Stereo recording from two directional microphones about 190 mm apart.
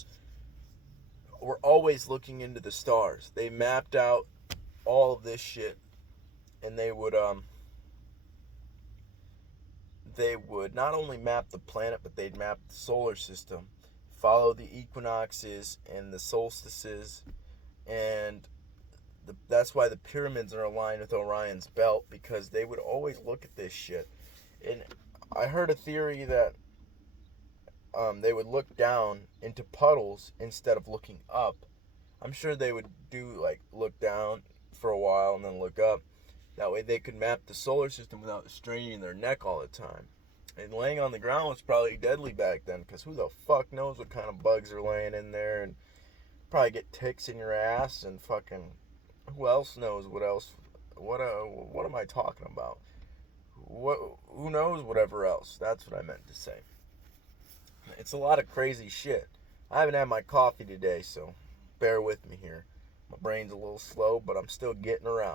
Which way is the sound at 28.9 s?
25° right (ahead or behind).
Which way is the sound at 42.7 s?
25° right (ahead or behind).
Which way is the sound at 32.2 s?
25° right (ahead or behind).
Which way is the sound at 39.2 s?
20° right (ahead or behind).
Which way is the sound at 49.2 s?
25° right (ahead or behind).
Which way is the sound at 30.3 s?
30° right (ahead or behind).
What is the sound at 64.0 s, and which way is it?
Speech, 20° right (ahead or behind).